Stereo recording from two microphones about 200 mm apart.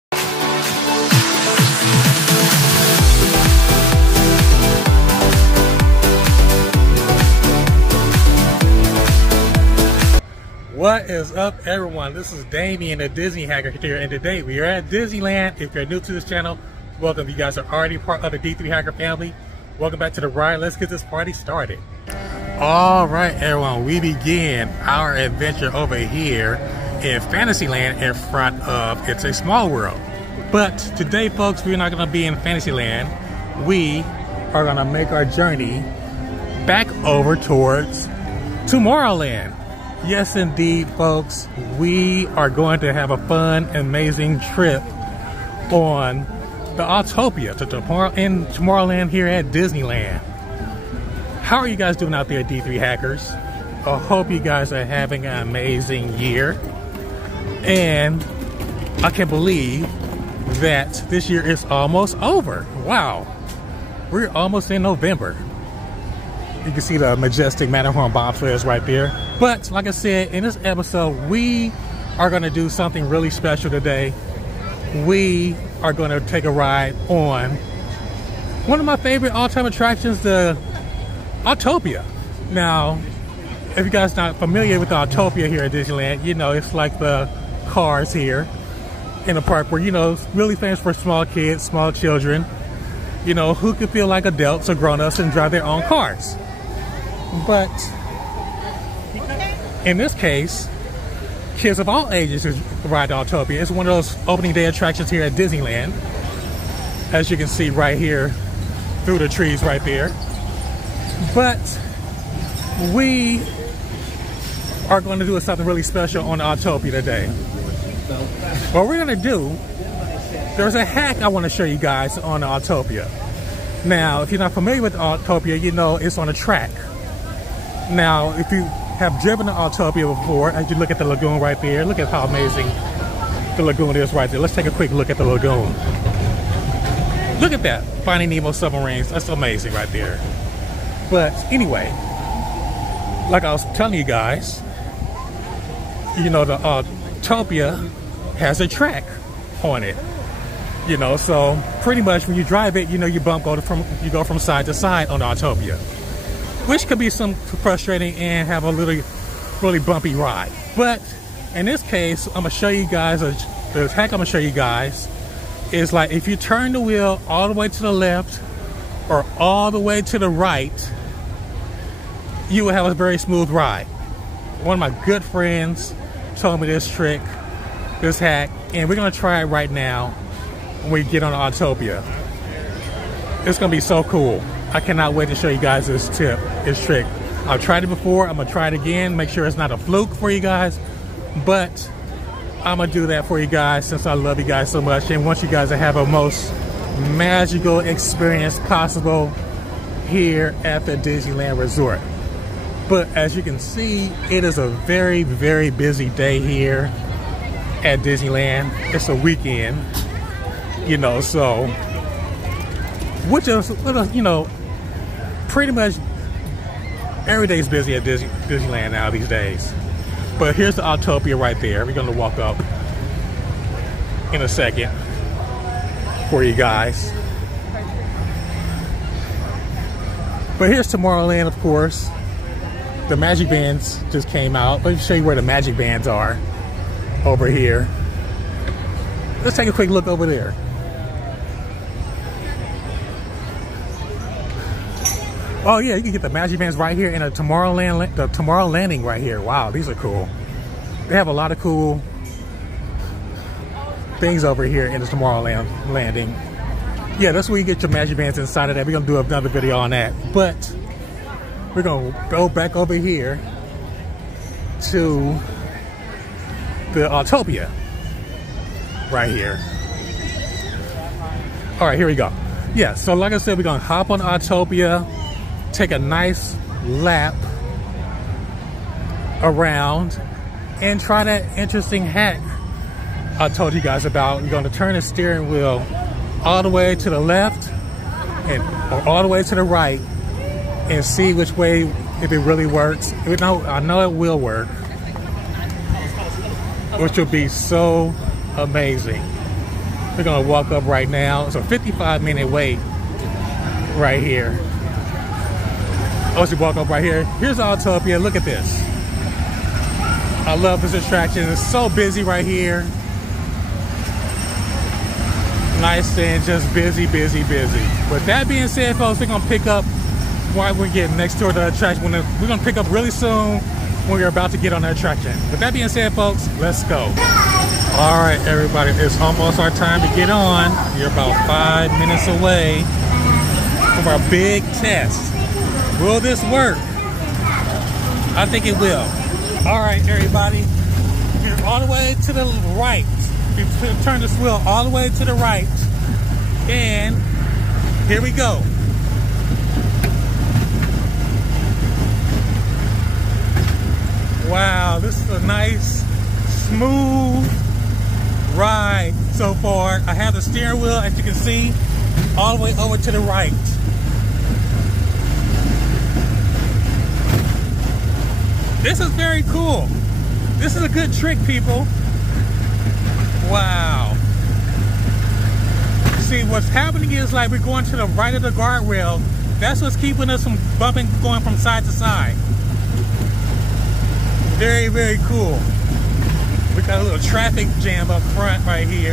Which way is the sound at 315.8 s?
Centre (ahead or behind).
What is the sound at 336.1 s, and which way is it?
Speech, centre (ahead or behind).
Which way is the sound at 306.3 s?
5° left (ahead or behind).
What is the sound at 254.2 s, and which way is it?
Speech, 15° left (ahead or behind).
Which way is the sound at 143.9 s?
5° right (ahead or behind).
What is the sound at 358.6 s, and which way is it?
Speech, centre (ahead or behind).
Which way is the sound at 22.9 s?
Centre (ahead or behind).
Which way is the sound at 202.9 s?
10° left (ahead or behind).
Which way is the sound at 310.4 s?
5° left (ahead or behind).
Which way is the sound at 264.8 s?
15° left (ahead or behind).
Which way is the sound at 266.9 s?
10° left (ahead or behind).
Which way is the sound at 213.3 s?
15° left (ahead or behind).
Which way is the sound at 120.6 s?
10° left (ahead or behind).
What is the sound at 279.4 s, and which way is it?
Speech, 10° left (ahead or behind).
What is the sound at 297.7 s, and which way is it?
Speech, 5° left (ahead or behind).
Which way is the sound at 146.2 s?
10° left (ahead or behind).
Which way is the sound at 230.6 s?
15° left (ahead or behind).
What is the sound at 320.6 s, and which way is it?
Speech, centre (ahead or behind).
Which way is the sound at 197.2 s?
5° left (ahead or behind).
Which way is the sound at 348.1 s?
Centre (ahead or behind).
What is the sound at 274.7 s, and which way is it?
Speech, 10° left (ahead or behind).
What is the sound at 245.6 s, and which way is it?
Speech, 10° left (ahead or behind).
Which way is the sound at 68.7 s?
5° left (ahead or behind).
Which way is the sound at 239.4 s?
15° left (ahead or behind).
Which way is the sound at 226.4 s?
10° left (ahead or behind).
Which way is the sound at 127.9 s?
10° left (ahead or behind).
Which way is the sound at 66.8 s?
15° left (ahead or behind).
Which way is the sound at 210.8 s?
5° left (ahead or behind).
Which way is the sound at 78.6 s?
10° left (ahead or behind).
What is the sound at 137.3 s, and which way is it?
Speech, 5° left (ahead or behind).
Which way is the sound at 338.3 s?
Centre (ahead or behind).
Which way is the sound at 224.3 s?
5° left (ahead or behind).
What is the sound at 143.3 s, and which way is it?
Speech, 5° left (ahead or behind).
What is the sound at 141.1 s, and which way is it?
Speech, 15° left (ahead or behind).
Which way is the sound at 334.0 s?
Centre (ahead or behind).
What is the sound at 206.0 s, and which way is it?
Speech, centre (ahead or behind).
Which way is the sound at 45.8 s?
10° left (ahead or behind).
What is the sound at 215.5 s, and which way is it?
Speech, 10° left (ahead or behind).